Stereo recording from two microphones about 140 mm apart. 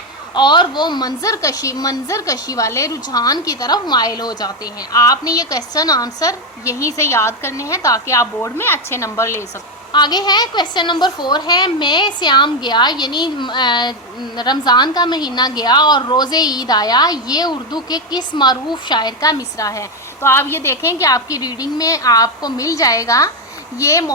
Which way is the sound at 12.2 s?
30° left (ahead or behind).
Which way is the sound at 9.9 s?
30° left (ahead or behind).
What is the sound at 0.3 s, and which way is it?
A woman's voice, 35° left (ahead or behind).